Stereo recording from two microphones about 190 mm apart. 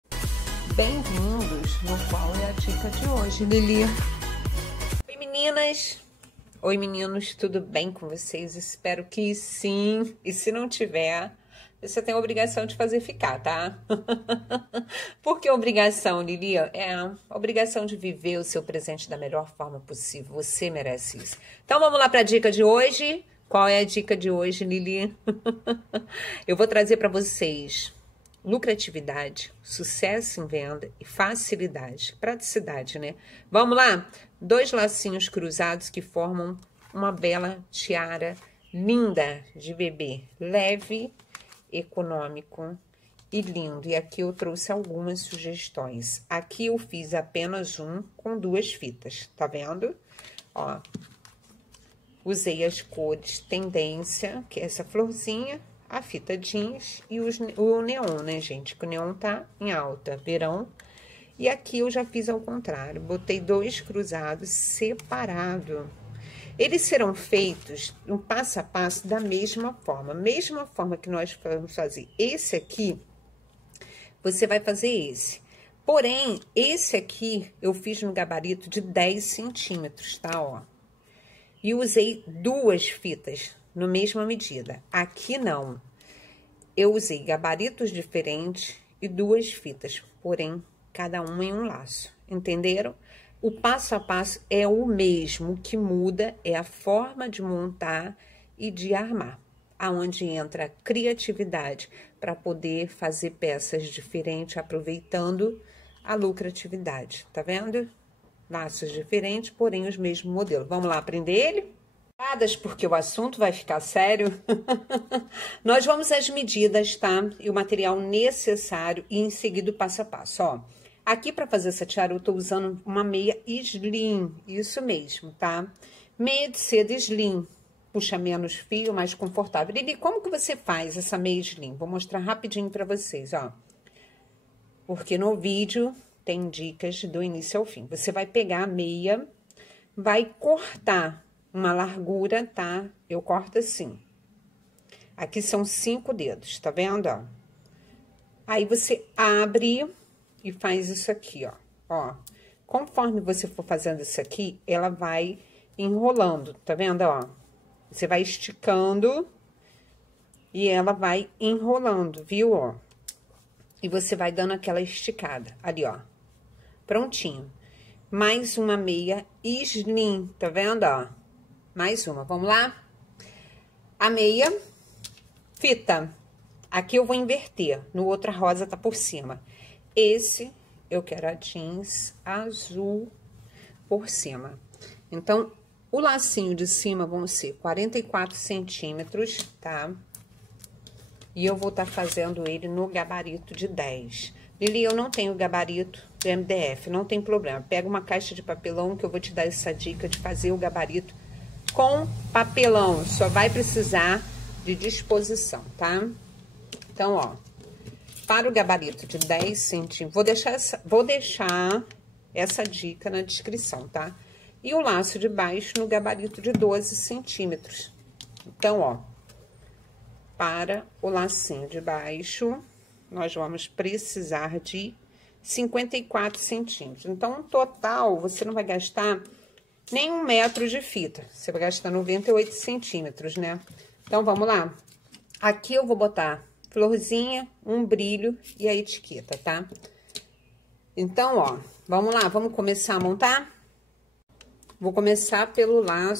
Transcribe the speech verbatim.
Bem-vindos no Qual é a Dica de hoje, Lili. Oi, meninas! Oi, meninos, tudo bem com vocês? Espero que sim. E se não tiver, você tem a obrigação de fazer ficar, tá? Por que obrigação, Lili? É a obrigação de viver o seu presente da melhor forma possível. Você merece isso. Então, vamos lá para a dica de hoje. Qual é a dica de hoje, Lili? Eu vou trazer para vocês lucratividade, sucesso em venda e facilidade, praticidade, né? Vamos lá? Dois lacinhos cruzados que formam uma bela tiara linda de bebê, leve, econômico e lindo. E aqui eu trouxe algumas sugestões. Aqui eu fiz apenas um com duas fitas, tá vendo? Ó, usei as cores tendência, que é essa florzinha, a fita jeans e os, o neon, né, gente? Que o neon tá em alta, verão. E aqui eu já fiz ao contrário, botei dois cruzados separados. Eles serão feitos um passo a passo da mesma forma. Mesma forma que nós vamos fazer esse aqui, você vai fazer esse. Porém, esse aqui eu fiz no gabarito de dez centímetros, tá? Ó. E usei duas fitas na mesma medida. Aqui não. Eu usei gabaritos diferentes e duas fitas, porém, cada um em um laço. Entenderam? O passo a passo é o mesmo, o que muda é a forma de montar e de armar, aonde entra a criatividade para poder fazer peças diferentes, aproveitando a lucratividade. Tá vendo? Laços diferentes, porém os mesmos modelos. Vamos lá aprender ele? Porque o assunto vai ficar sério. Nós vamos às medidas, tá? E o material necessário e em seguida o passo a passo, ó. Aqui para fazer essa tiara eu tô usando uma meia slim, isso mesmo, tá? Meia de seda slim, puxa menos fio, mais confortável. Lili, como que você faz essa meia slim? Vou mostrar rapidinho para vocês, ó. Porque no vídeo tem dicas do início ao fim. Você vai pegar a meia, vai cortar uma largura, tá? Eu corto assim. Aqui são cinco dedos, tá vendo, ó? Aí você abre e faz isso aqui, ó. Ó, conforme você for fazendo isso aqui, ela vai enrolando, tá vendo, ó? Você vai esticando e ela vai enrolando, viu, ó? E você vai dando aquela esticada, ali, ó. Prontinho. Mais uma meia slim, tá vendo, ó? Mais uma, vamos lá? A meia, fita. Aqui eu vou inverter, no outro a rosa tá por cima. Esse, eu quero a jeans azul por cima. Então, o lacinho de cima vão ser quarenta e quatro centímetros, tá? E eu vou estar tá fazendo ele no gabarito de dez. Lili, eu não tenho gabarito do M D F, não tem problema. Pega uma caixa de papelão que eu vou te dar essa dica de fazer o gabarito com papelão. Só vai precisar de disposição, tá? Então, ó, para o gabarito de dez centímetros, vou deixar essa, vou deixar essa dica na descrição, tá? E o laço de baixo no gabarito de doze centímetros. Então, ó, para o lacinho de baixo, nós vamos precisar de cinquenta e quatro centímetros. Então, no total, você não vai gastar nem um metro de fita. Você vai gastar noventa e oito centímetros, né? Então, vamos lá. Aqui eu vou botar florzinha, um brilho e a etiqueta, tá? Então, ó, vamos lá, vamos começar a montar? Vou começar pelo laço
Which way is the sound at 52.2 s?
10° left (ahead or behind).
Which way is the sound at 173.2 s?
15° left (ahead or behind).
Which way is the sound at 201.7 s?
5° left (ahead or behind).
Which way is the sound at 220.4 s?
10° left (ahead or behind).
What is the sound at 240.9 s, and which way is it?
Speech, 20° left (ahead or behind).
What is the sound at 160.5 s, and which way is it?
A woman's voice, 10° left (ahead or behind).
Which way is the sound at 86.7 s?
15° left (ahead or behind).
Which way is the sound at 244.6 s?
15° left (ahead or behind).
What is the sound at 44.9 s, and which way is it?
A woman's voice, 15° left (ahead or behind).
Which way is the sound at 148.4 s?
10° left (ahead or behind).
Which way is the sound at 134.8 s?
10° left (ahead or behind).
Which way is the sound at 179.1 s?
5° left (ahead or behind).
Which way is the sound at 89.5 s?
10° left (ahead or behind).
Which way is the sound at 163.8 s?
10° left (ahead or behind).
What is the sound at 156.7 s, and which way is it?
A woman's voice, 10° left (ahead or behind).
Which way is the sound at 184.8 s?
15° right (ahead or behind).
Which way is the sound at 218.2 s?
15° left (ahead or behind).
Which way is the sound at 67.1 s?
5° left (ahead or behind).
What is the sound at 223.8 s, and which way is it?
A woman's voice, centre (ahead or behind).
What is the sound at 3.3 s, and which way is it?
Music, 25° left (ahead or behind).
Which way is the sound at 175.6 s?
10° left (ahead or behind).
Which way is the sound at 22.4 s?
5° left (ahead or behind).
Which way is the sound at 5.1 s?
10° left (ahead or behind).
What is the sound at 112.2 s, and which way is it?
Speech, 5° left (ahead or behind).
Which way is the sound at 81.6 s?
10° left (ahead or behind).